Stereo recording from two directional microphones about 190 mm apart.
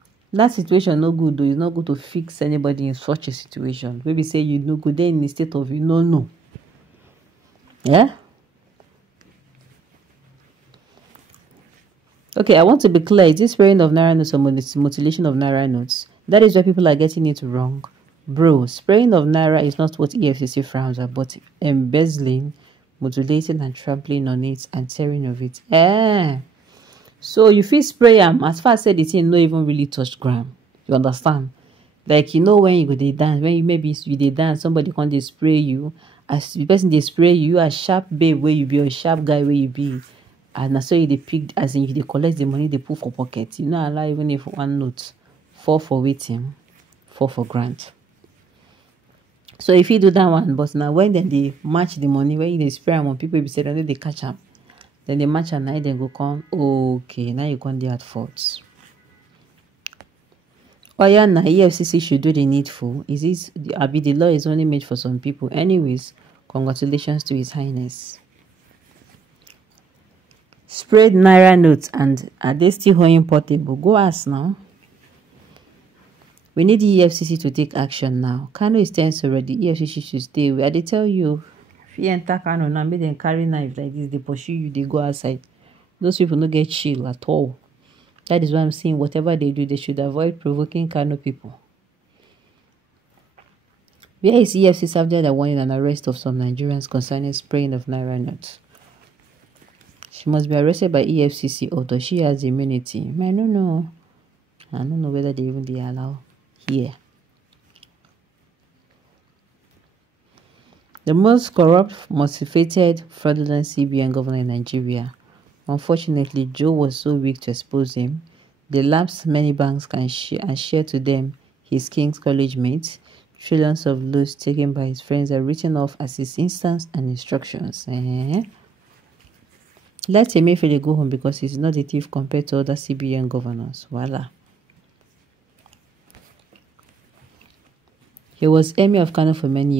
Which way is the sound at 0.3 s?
30° right (ahead or behind).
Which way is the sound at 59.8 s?
30° right (ahead or behind).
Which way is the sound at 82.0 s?
45° right (ahead or behind).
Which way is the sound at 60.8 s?
25° right (ahead or behind).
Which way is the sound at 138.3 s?
30° right (ahead or behind).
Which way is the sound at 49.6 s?
30° right (ahead or behind).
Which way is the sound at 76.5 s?
30° right (ahead or behind).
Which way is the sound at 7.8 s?
30° right (ahead or behind).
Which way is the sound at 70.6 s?
25° right (ahead or behind).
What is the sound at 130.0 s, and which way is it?
Speech, 30° right (ahead or behind).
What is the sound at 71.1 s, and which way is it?
Speech, 5° right (ahead or behind).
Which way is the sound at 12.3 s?
25° right (ahead or behind).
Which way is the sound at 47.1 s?
25° right (ahead or behind).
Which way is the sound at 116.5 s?
25° right (ahead or behind).